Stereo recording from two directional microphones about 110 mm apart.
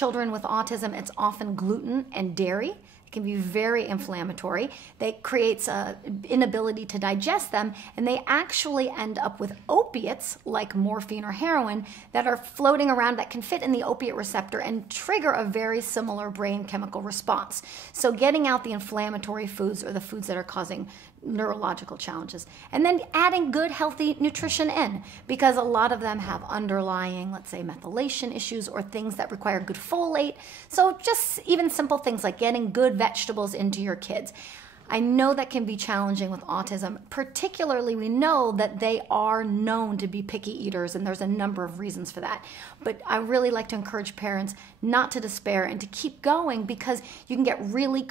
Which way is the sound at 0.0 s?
20° right (ahead or behind).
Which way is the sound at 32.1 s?
20° right (ahead or behind).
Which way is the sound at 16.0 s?
20° right (ahead or behind).